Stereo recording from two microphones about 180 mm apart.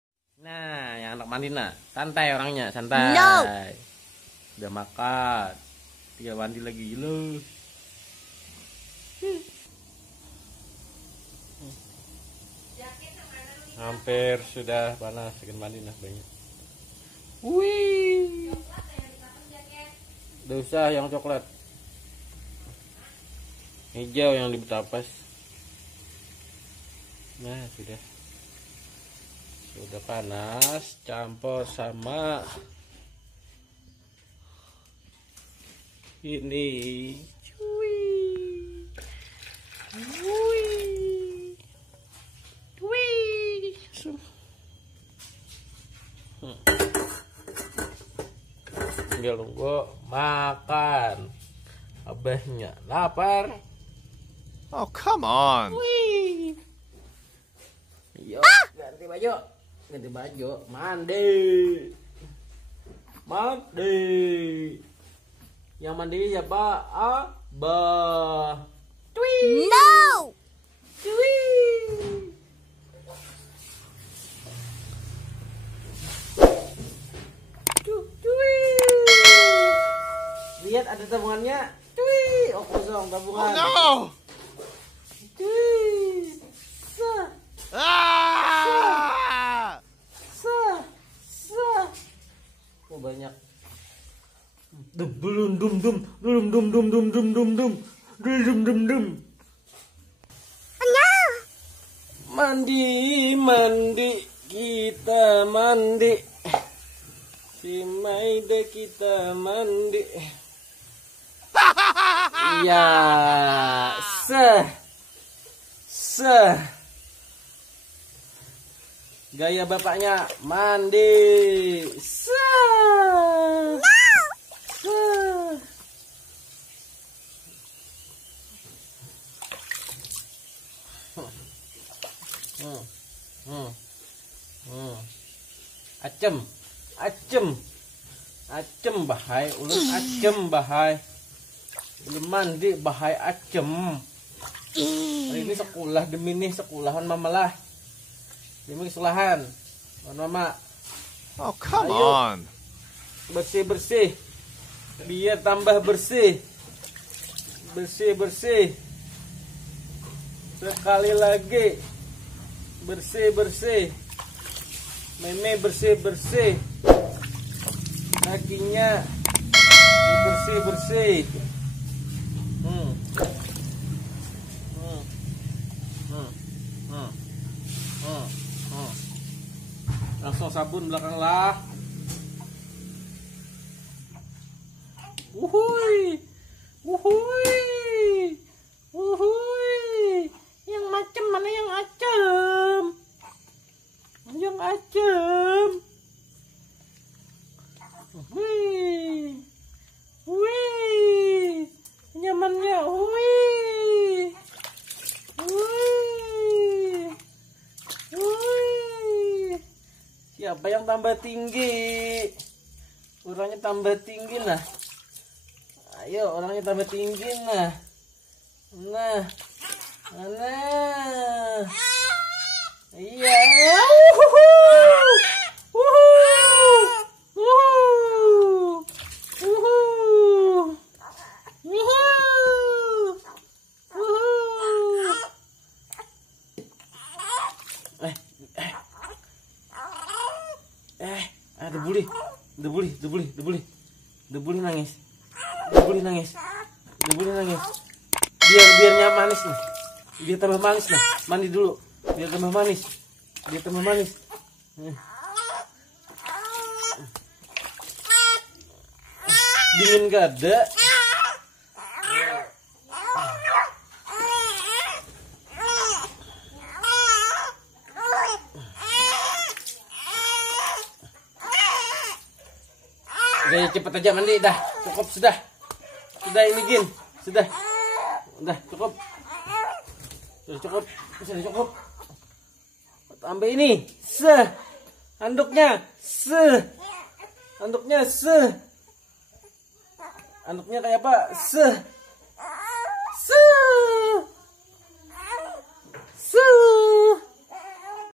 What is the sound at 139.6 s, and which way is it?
Speech, centre (ahead or behind).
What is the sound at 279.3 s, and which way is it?
Baby cry, 20° left (ahead or behind).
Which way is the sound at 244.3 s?
10° right (ahead or behind).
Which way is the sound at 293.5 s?
10° right (ahead or behind).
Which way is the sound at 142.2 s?
5° right (ahead or behind).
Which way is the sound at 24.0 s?
10° left (ahead or behind).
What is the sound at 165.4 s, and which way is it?
Speech, 10° right (ahead or behind).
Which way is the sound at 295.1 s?
10° right (ahead or behind).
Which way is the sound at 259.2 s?
20° left (ahead or behind).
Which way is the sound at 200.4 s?
5° right (ahead or behind).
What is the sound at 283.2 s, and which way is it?
Speech, 10° right (ahead or behind).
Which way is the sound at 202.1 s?
10° right (ahead or behind).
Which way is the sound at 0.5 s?
10° left (ahead or behind).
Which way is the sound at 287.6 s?
20° right (ahead or behind).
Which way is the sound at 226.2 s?
25° left (ahead or behind).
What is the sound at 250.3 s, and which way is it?
Speech, 5° right (ahead or behind).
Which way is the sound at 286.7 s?
35° left (ahead or behind).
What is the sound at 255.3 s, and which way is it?
Baby cry, 20° left (ahead or behind).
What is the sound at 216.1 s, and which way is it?
Speech, 5° right (ahead or behind).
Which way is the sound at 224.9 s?
10° left (ahead or behind).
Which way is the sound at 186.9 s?
Centre (ahead or behind).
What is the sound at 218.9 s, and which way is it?
Speech, centre (ahead or behind).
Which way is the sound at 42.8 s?
5° left (ahead or behind).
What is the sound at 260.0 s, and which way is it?
Speech, 5° right (ahead or behind).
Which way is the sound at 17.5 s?
10° left (ahead or behind).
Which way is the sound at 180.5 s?
20° right (ahead or behind).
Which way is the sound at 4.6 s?
10° left (ahead or behind).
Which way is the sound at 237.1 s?
15° left (ahead or behind).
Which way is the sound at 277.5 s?
20° left (ahead or behind).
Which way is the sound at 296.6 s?
20° left (ahead or behind).